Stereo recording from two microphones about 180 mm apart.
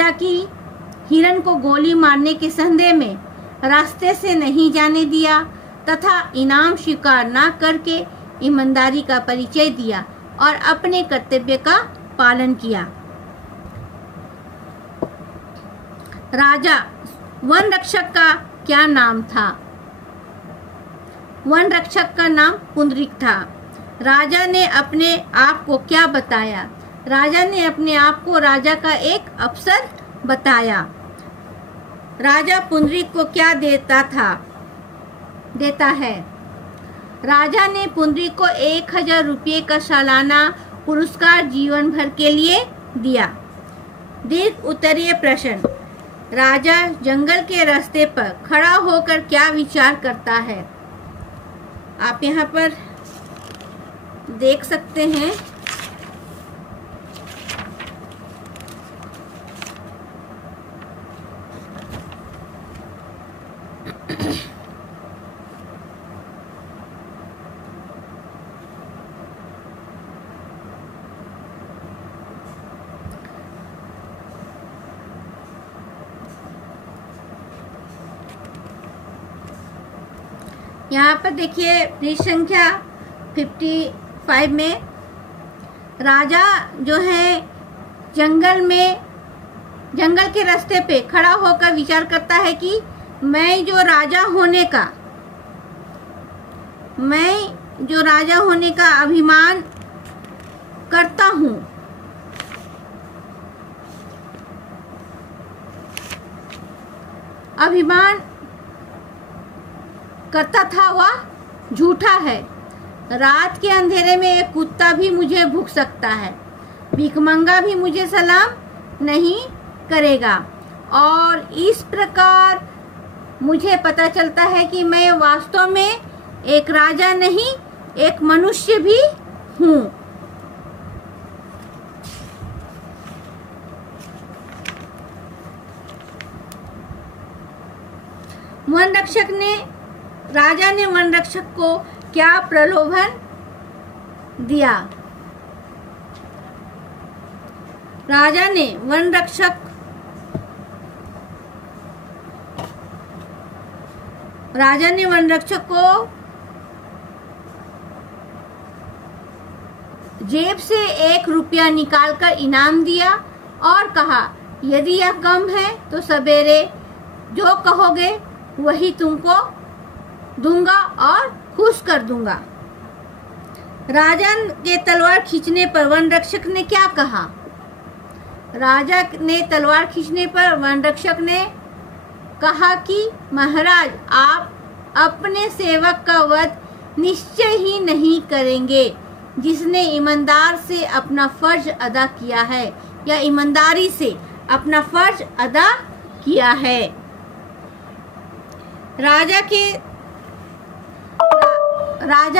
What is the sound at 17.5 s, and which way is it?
A woman's voice, 90° right.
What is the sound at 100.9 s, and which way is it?
A woman's voice, 90° right.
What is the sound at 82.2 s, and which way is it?
A woman's voice, 90° right.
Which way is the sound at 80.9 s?
90° right.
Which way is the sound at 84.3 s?
90° right.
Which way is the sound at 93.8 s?
90° right.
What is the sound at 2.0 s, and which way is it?
A woman's voice, 60° right (ahead or behind).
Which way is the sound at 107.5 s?
55° right (ahead or behind).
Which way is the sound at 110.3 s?
55° right (ahead or behind).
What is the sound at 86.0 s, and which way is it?
A woman's voice, 90° right.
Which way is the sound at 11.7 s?
90° right.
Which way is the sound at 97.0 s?
90° right.